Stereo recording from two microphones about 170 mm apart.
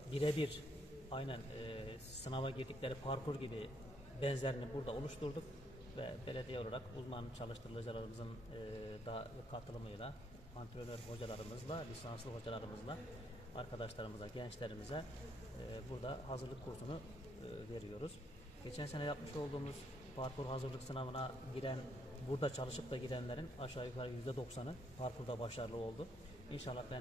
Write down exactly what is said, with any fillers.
birebir aynen e, sınava girdikleri parkur gibi benzerini burada oluşturduk ve belediye olarak uzman çalıştırıcılarımızın e, da katılımıyla, antrenör hocalarımızla, lisanslı hocalarımızla arkadaşlarımıza, gençlerimize e, burada hazırlık kursunu e, veriyoruz. Geçen sene yapmış olduğumuz parkur hazırlık sınavına giren, burada çalışıp da girenlerin aşağı yukarı yüzde doksanı parkurda başarılı oldu. İnşallah ben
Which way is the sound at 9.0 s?
30° left (ahead or behind).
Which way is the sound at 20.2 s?
35° left (ahead or behind).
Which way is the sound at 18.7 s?
35° left (ahead or behind).